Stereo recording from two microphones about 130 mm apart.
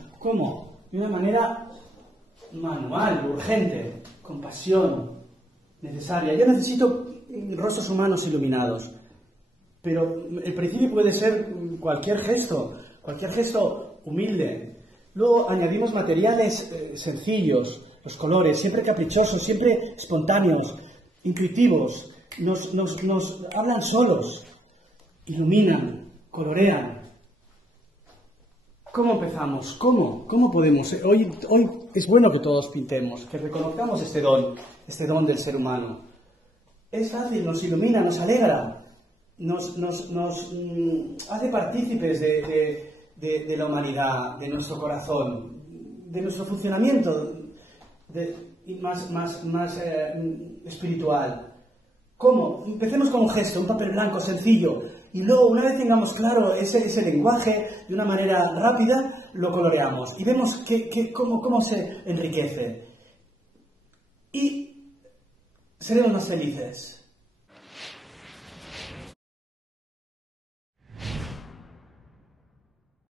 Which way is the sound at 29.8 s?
55° left (ahead or behind).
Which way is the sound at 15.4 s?
20° right (ahead or behind).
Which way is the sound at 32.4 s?
40° left (ahead or behind).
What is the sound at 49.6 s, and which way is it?
A man's voice, 20° right (ahead or behind).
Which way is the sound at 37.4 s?
25° right (ahead or behind).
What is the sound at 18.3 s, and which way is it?
A man's voice, 55° right (ahead or behind).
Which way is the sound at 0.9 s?
45° right (ahead or behind).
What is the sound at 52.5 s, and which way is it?
A man's voice, 20° right (ahead or behind).